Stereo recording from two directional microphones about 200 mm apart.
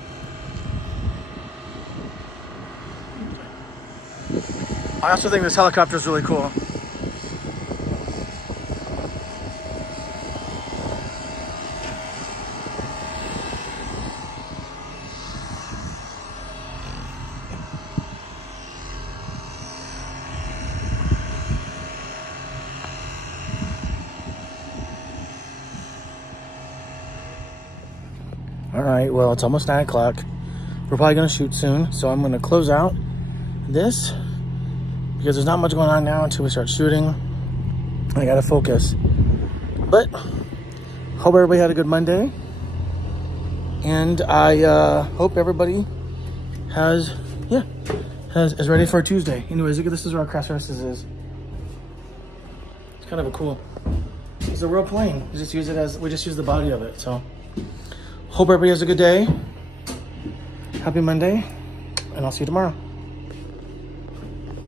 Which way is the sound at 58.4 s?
25° left (ahead or behind).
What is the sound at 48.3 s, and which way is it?
Speech, 25° left (ahead or behind).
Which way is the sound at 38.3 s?
15° left (ahead or behind).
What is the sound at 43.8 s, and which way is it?
Speech, 20° left (ahead or behind).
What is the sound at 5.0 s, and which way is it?
Speech, 5° right (ahead or behind).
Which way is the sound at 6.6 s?
45° left (ahead or behind).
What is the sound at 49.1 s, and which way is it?
Speech, centre (ahead or behind).